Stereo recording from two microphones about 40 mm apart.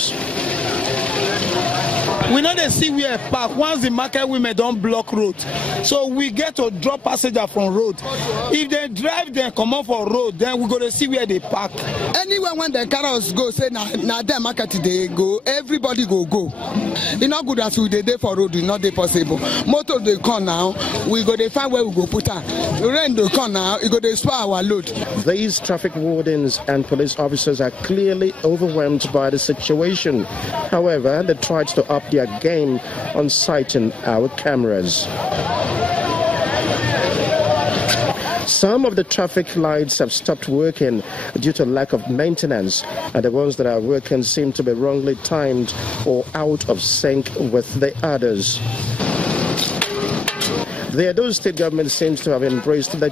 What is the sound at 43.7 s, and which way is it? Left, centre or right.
Speech, left.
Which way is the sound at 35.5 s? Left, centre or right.
Left.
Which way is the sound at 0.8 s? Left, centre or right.
Left.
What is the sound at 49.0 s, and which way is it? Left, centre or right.
Hammer, left.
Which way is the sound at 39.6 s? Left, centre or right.
Left.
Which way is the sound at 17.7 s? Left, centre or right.
Left.